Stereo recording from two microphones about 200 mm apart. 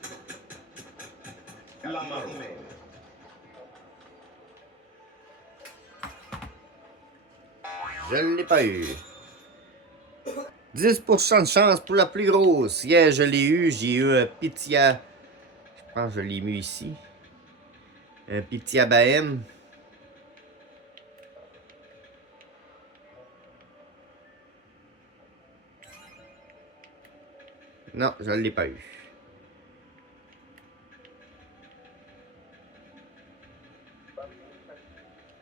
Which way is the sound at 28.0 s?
60° right (ahead or behind).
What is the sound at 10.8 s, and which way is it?
Speech, 50° right (ahead or behind).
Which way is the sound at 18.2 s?
60° right (ahead or behind).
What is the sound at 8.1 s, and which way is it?
Speech, 50° right (ahead or behind).